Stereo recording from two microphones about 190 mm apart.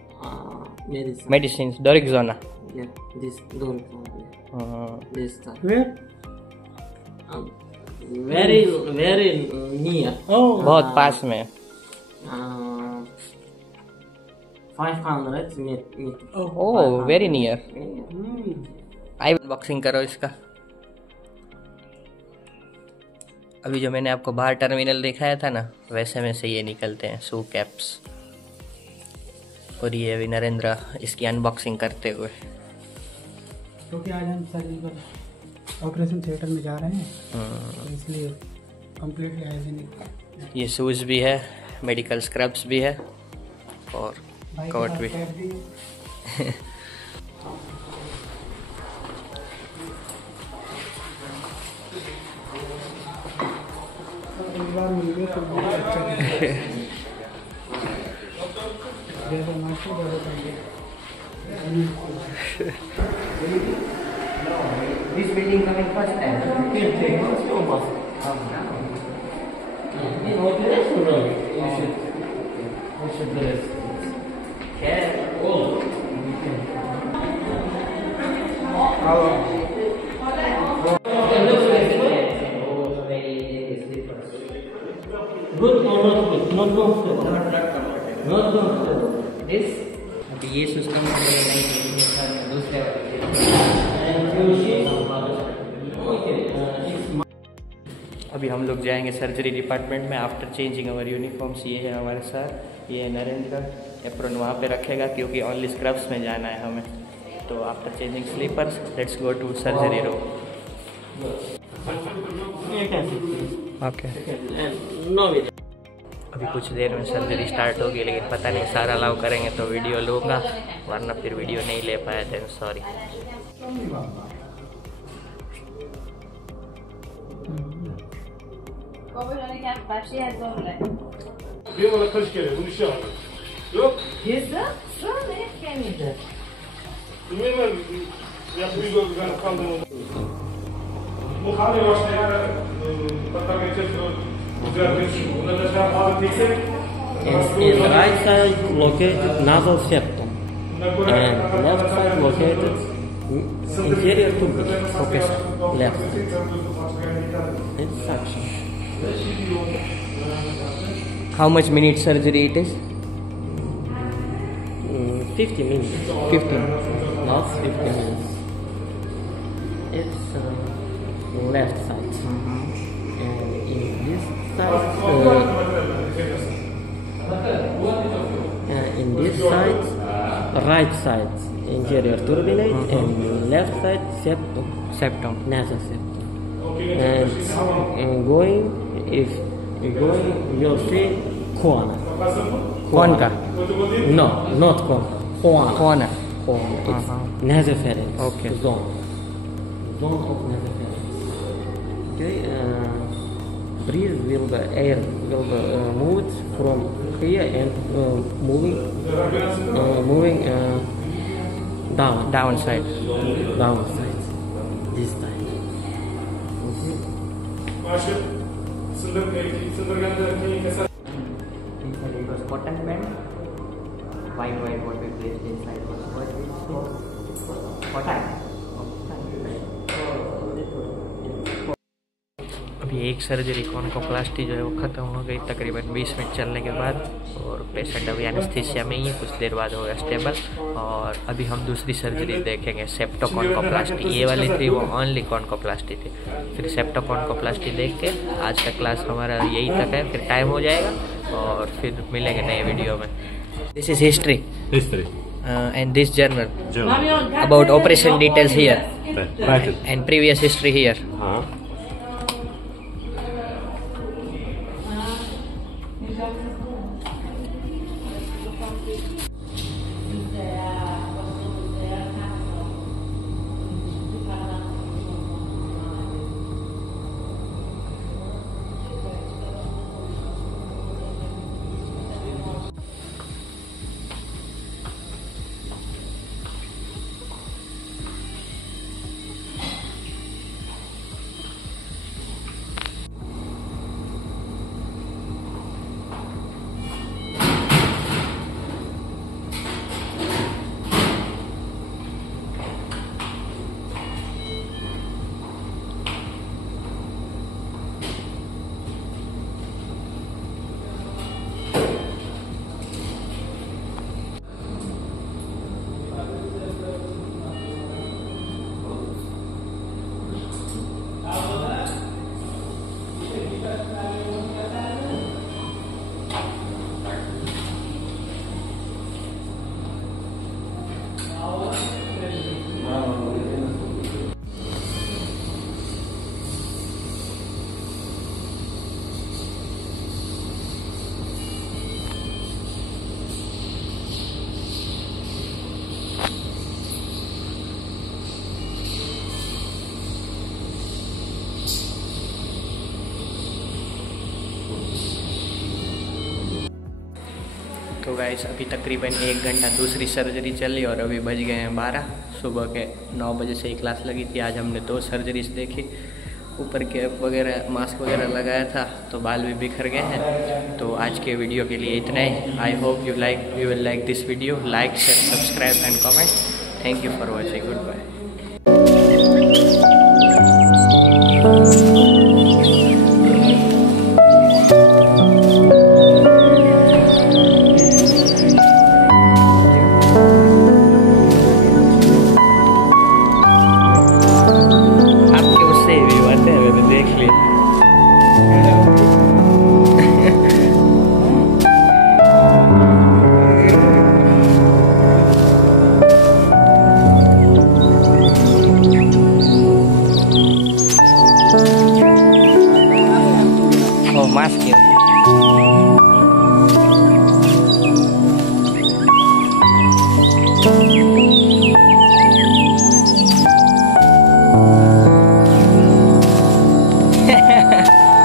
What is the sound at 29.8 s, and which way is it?
Speech, 5° left (ahead or behind).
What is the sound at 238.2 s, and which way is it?
Speech, centre (ahead or behind).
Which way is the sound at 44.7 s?
5° left (ahead or behind).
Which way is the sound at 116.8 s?
10° left (ahead or behind).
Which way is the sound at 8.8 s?
Centre (ahead or behind).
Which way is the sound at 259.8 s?
Centre (ahead or behind).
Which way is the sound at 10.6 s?
Centre (ahead or behind).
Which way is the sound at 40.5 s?
Centre (ahead or behind).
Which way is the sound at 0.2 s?
Centre (ahead or behind).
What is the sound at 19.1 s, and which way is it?
Speech, centre (ahead or behind).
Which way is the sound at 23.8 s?
5° left (ahead or behind).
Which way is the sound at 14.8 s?
5° right (ahead or behind).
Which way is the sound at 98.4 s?
10° left (ahead or behind).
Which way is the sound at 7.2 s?
Centre (ahead or behind).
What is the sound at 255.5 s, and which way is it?
Speech, 5° left (ahead or behind).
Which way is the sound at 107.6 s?
15° left (ahead or behind).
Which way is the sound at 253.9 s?
Centre (ahead or behind).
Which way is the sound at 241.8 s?
Centre (ahead or behind).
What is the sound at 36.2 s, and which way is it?
Speech, 15° right (ahead or behind).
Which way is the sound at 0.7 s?
Centre (ahead or behind).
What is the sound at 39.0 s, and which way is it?
Speech, 20° right (ahead or behind).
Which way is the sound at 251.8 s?
5° right (ahead or behind).